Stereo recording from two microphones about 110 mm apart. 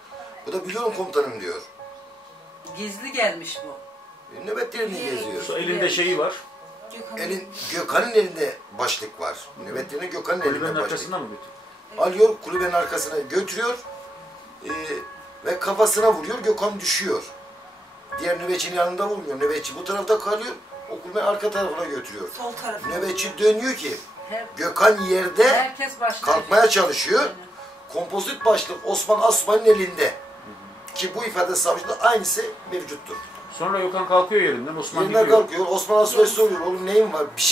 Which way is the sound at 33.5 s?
40° left (ahead or behind).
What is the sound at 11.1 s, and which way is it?
Speech, 40° left (ahead or behind).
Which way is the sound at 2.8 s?
20° left (ahead or behind).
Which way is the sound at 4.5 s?
Centre (ahead or behind).